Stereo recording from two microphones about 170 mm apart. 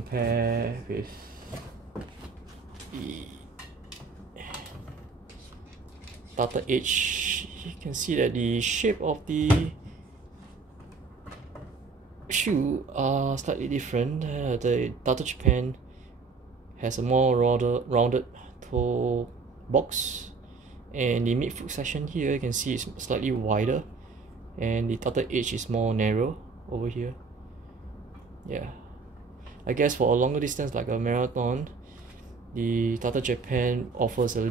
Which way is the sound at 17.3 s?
45° right (ahead or behind).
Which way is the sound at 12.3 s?
45° right (ahead or behind).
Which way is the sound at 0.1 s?
60° right (ahead or behind).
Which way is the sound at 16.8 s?
45° right (ahead or behind).